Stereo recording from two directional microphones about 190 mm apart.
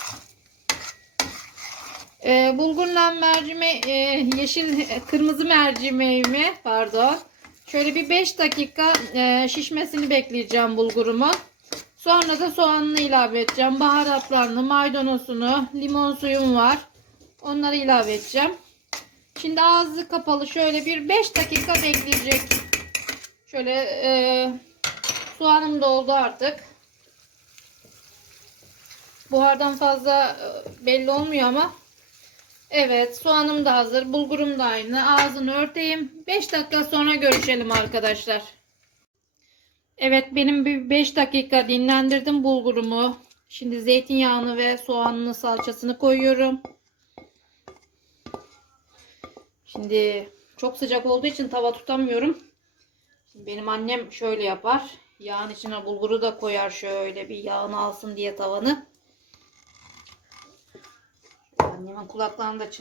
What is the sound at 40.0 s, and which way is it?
A woman's voice, 40° right (ahead or behind).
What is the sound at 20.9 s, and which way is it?
A child's voice, 35° right (ahead or behind).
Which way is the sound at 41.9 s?
40° right (ahead or behind).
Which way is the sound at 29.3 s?
50° right (ahead or behind).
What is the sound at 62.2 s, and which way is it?
Speech, 40° right (ahead or behind).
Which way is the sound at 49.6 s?
45° right (ahead or behind).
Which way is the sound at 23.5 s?
45° right (ahead or behind).